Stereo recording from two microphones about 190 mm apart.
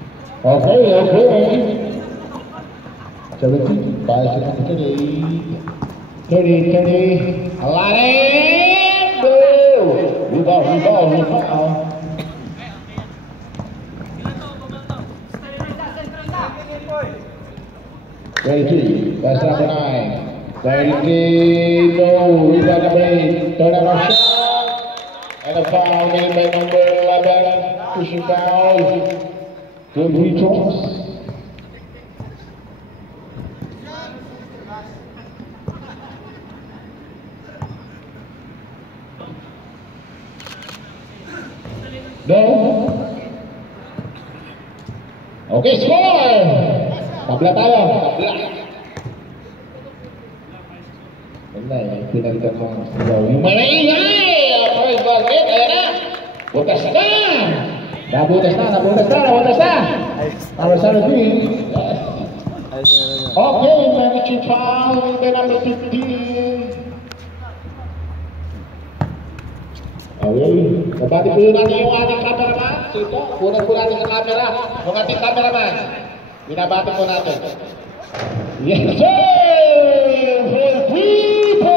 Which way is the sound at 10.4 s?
35° left (ahead or behind).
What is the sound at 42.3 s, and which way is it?
A man's voice, 30° right (ahead or behind).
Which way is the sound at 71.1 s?
40° left (ahead or behind).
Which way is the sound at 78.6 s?
35° left (ahead or behind).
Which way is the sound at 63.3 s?
30° left (ahead or behind).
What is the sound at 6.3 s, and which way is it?
Speech, 40° left (ahead or behind).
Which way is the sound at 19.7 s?
30° right (ahead or behind).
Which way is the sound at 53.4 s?
30° right (ahead or behind).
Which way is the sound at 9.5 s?
35° left (ahead or behind).